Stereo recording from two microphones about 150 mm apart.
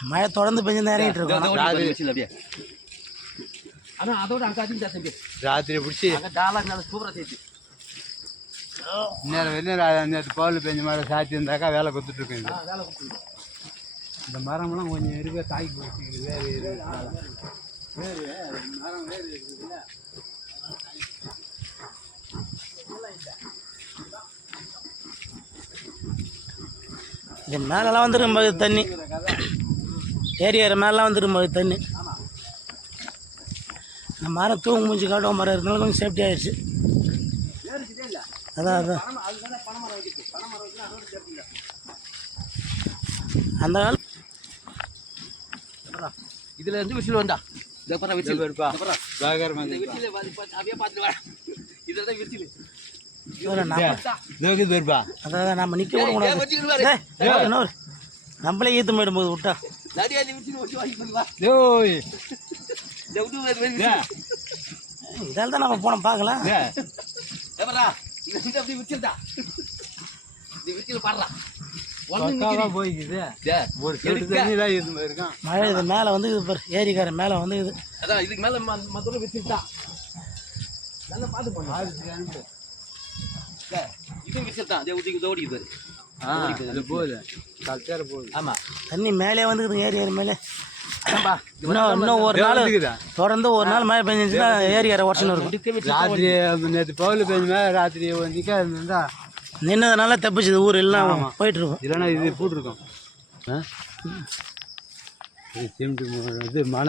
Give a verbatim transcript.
மழை தொடர்ந்து பெஞ்சு நேரிட்டு இருக்கோம். ஆனால் அதோட அங்காச்சும் ராத்திரி பிடிச்சி சூப்பராக சேர்த்து நேரம் வெளியே நேற்று பவுல் பெஞ்ச மாதிரி சாத்தி இருந்தாக்கா வேலை கொடுத்துட்டு இருக்கேன். வேலை கொடுத்துருக்கோம். இந்த மரம்லாம் கொஞ்சம் இருக்க தாய்க்கு போயிட்டு வேறு வேறு மரம் வேறு இருக்குதுல்ல. இது மேலெல்லாம் வந்துருக்கும் போது தண்ணி ஏரியாற மேலாம் வந்துடும் போது தண்ணி. இந்த மரம் தூங்கு மூஞ்சி காட்டுவோம் மரம் இருக்கனால கொஞ்சம் சேஃப்டி ஆகிடுச்சு. அதான் அதான் அந்த கால இதில் இருந்து விசில் வந்தா இதை விசில் இருப்பா அதான் நம்ம நிற்க கூட கூடாது. நம்மளே ஈத்து போயிடும் போது விட்டா இதால் தான் நம்ம போனோம் பார்க்கலாம். மழை இது மேலே வந்து இது பாரு ஏரிக்கார மேலே வந்து இது அதான் இதுக்கு மேலே மற்ற வித்துட்டா நல்லா பார்த்து போனோம். இது விசில் தான் ஓடி இது போகுது கல்ச்சர் போகுது. ஆமாம் தண்ணி மேலே வந்துக்குதுங்க ஏரியார் மேலே. இன்னும் இன்னும் ஒரு நாள் தொடர்ந்து ஒரு நாள் மழை பெஞ்சிச்சுன்னா ஏரியாரை உடச்சுன்னு இருக்கும். ராத்திரி நேற்று பவுல் பெஞ்ச ராத்திரி நிற்க இருந்தா நின்னதுனால தப்பிச்சுது ஊர் எல்லாம் போயிட்டு இருக்கும். இல்லைன்னா இது போட்டிருக்கோம். இது மன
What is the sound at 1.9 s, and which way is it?
A man's voice, 75° left (ahead or behind).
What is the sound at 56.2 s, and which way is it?
Speech, 90° left.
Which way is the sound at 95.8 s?
25° left (ahead or behind).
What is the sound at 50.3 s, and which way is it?
Speech, 90° left.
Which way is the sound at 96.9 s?
Centre (ahead or behind).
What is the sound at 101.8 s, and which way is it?
Speech, 15° left (ahead or behind).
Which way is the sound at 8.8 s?
10° left (ahead or behind).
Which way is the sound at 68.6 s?
90° left.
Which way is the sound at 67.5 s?
90° left.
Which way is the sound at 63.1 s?
75° left (ahead or behind).